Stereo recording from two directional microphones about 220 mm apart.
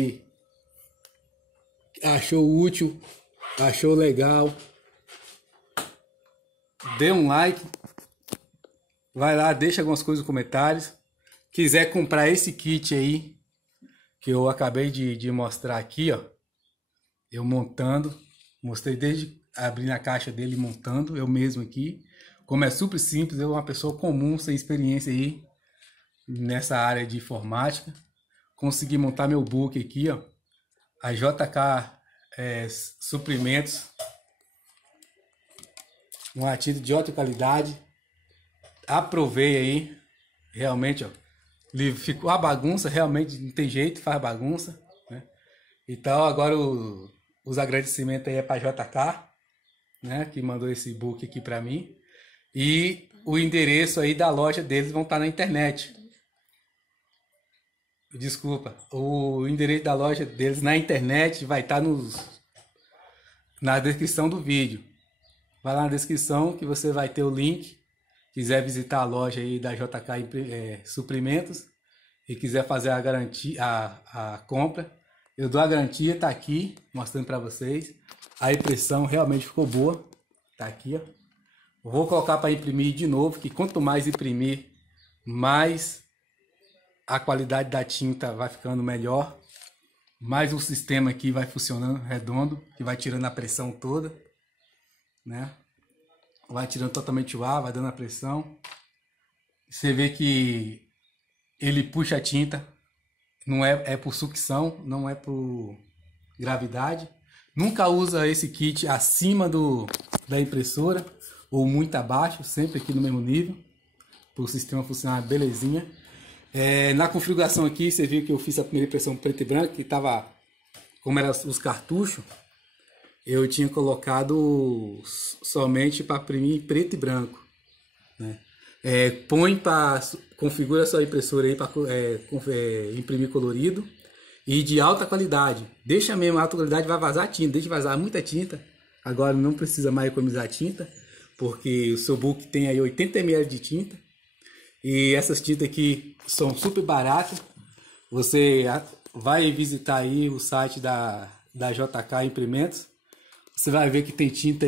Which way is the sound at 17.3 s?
Centre (ahead or behind).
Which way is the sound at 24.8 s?
15° left (ahead or behind).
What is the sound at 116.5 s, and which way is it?
Speech, 25° right (ahead or behind).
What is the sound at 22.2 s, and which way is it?
Speech, centre (ahead or behind).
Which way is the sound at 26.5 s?
Centre (ahead or behind).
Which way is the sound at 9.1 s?
10° right (ahead or behind).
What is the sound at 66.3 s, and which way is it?
Speech, 10° right (ahead or behind).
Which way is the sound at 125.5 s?
5° right (ahead or behind).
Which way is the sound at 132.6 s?
20° right (ahead or behind).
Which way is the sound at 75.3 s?
15° left (ahead or behind).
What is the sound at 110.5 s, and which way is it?
Speech, 20° right (ahead or behind).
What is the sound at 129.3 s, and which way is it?
Speech, 5° right (ahead or behind).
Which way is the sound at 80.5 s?
15° right (ahead or behind).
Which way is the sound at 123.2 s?
15° right (ahead or behind).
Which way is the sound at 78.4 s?
25° right (ahead or behind).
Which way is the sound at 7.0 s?
20° right (ahead or behind).